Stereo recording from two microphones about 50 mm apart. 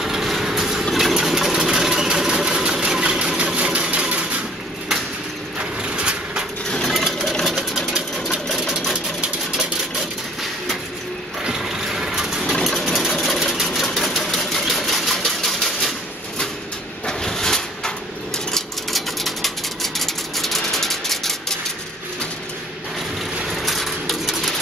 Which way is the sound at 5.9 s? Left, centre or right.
Centre.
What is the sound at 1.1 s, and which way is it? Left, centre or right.
Engine, centre.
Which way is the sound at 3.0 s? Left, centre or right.
Centre.